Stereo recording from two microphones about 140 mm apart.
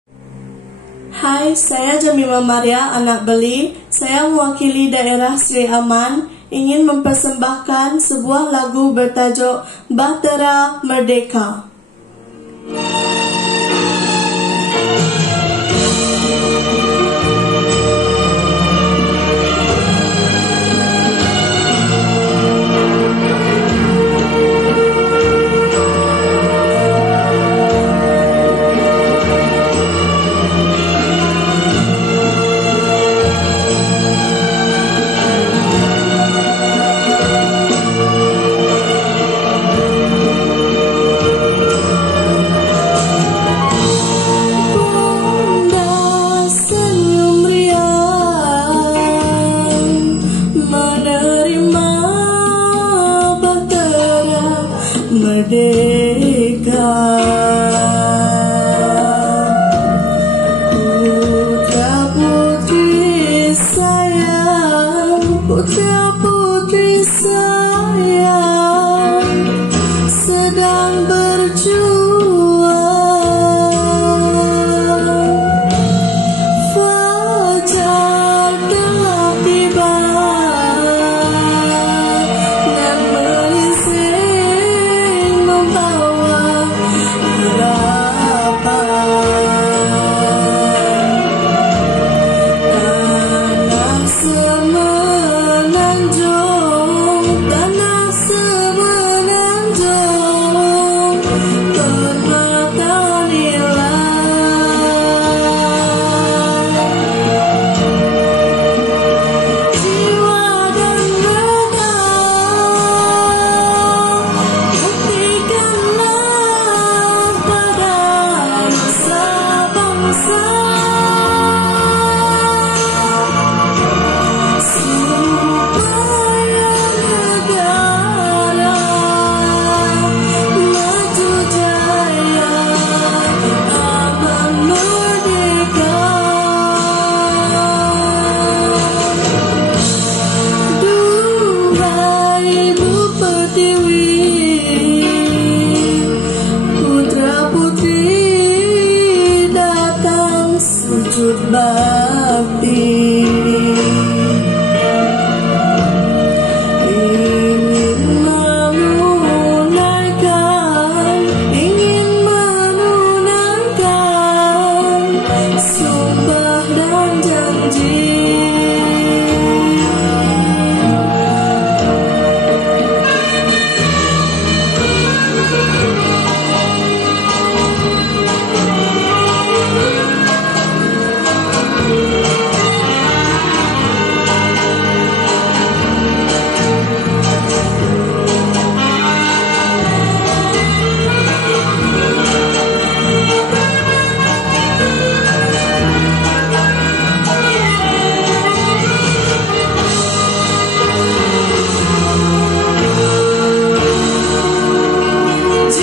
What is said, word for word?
Hai, saya Jamila Maria Anak Beli. Saya mewakili daerah Sri Aman, ingin mempersembahkan sebuah lagu bertajuk Bahtera Merdeka. Merdeka, putra putri sayang, putra putri sayang, sedang berjuang. Fajar telah tiba dan melinsing membawa harapan. Tanah semenanjung, tanah semenanjung, permata nilai. Jiwa dan raga, buktikanlah pada nusa bangsa. Supaya negara maju jaya, aman merdeka. Duhai Ibu Pertiwi, putra putri datang sujud bakti. Ingin menunaikan, ingin menunaikan sumpah dan janji.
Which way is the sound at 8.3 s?
50° left (ahead or behind).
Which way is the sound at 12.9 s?
15° right (ahead or behind).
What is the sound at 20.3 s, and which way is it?
Music, 50° left (ahead or behind).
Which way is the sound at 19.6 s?
15° right (ahead or behind).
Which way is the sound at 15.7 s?
45° left (ahead or behind).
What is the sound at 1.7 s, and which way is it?
A woman's voice, 50° left (ahead or behind).